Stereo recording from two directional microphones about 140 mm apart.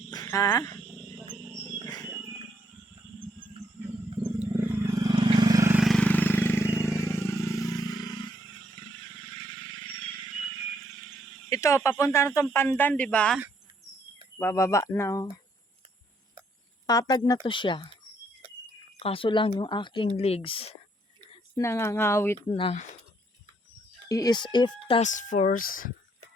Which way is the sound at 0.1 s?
25° left (ahead or behind).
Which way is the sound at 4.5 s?
20° right (ahead or behind).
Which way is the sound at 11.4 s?
20° left (ahead or behind).